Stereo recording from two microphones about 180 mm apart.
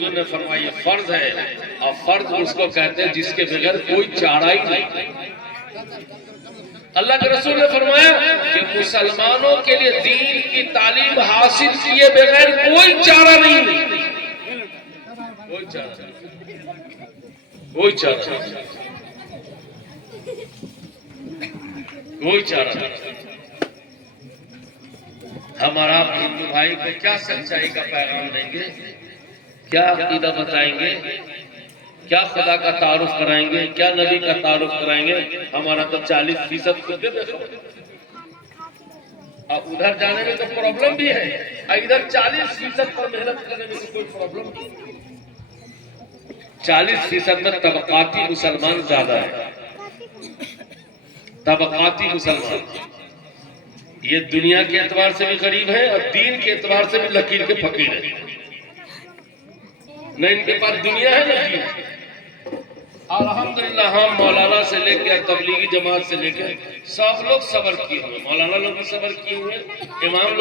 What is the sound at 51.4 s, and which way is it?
A man's voice, 60° left (ahead or behind).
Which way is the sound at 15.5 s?
60° left (ahead or behind).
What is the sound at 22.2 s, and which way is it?
A man's voice, 60° left (ahead or behind).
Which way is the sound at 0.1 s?
60° left (ahead or behind).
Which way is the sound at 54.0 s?
60° left (ahead or behind).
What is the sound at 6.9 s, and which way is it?
A man's voice, 60° left (ahead or behind).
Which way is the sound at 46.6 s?
60° left (ahead or behind).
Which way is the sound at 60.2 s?
60° left (ahead or behind).